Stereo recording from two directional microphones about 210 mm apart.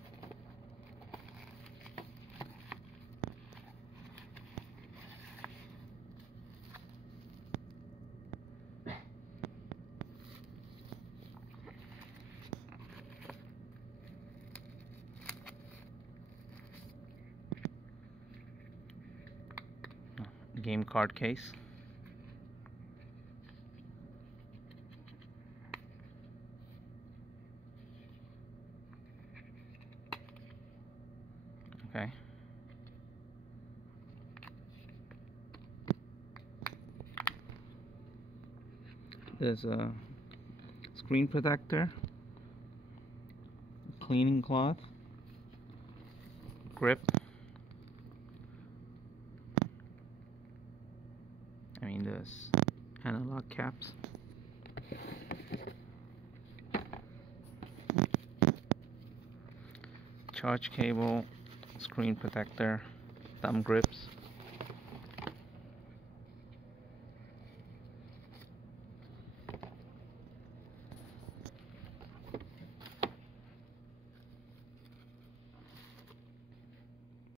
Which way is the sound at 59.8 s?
5° left (ahead or behind).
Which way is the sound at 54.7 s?
55° left (ahead or behind).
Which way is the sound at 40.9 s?
30° left (ahead or behind).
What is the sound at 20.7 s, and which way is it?
Speech, centre (ahead or behind).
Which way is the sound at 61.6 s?
5° left (ahead or behind).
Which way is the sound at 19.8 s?
Centre (ahead or behind).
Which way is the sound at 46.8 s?
5° left (ahead or behind).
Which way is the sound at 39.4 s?
25° left (ahead or behind).